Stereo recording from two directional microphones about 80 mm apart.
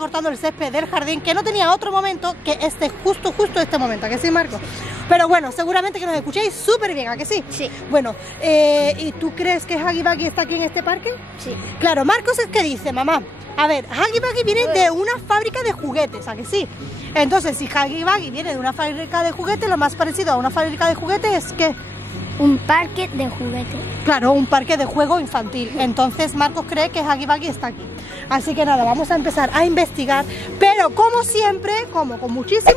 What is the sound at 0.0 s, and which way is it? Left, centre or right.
A woman's voice, centre.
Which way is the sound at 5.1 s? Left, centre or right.
Centre.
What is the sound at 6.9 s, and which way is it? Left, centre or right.
Speech, centre.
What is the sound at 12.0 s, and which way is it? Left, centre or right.
A woman's voice, centre.